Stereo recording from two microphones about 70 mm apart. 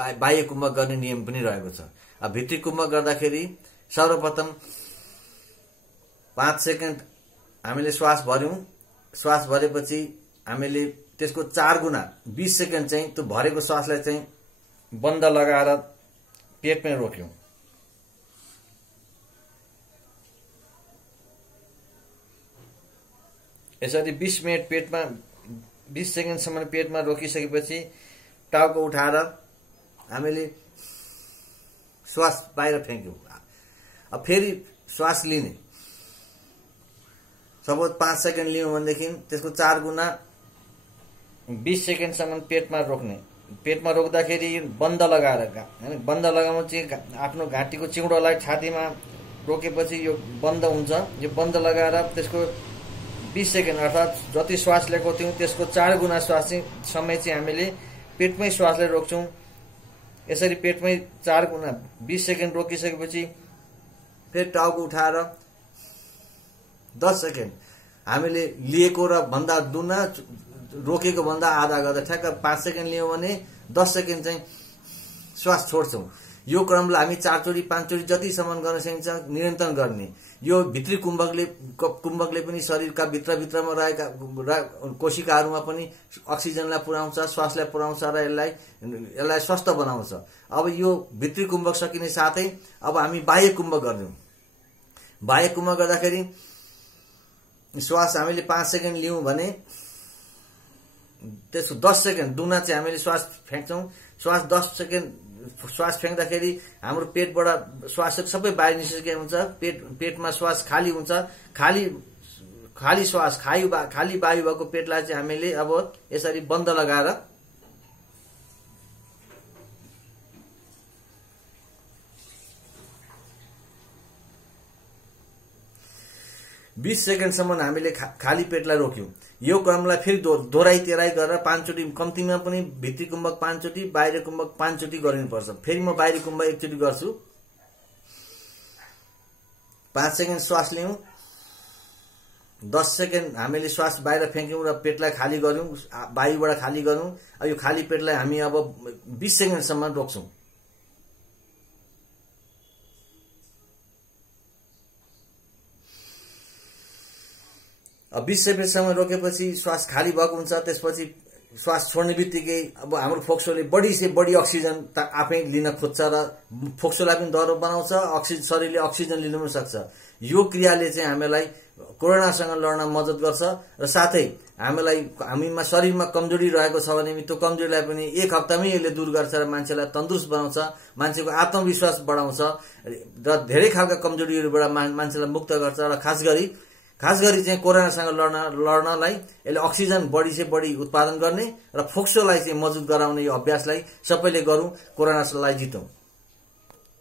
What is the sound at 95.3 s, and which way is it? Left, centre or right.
A man's voice, left.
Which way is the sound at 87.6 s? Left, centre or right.
Left.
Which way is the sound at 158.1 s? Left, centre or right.
Left.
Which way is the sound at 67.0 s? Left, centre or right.
Left.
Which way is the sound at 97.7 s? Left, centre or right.
Left.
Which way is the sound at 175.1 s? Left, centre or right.
Left.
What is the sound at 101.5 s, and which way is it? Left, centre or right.
Speech, left.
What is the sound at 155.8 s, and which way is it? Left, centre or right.
Hiss, left.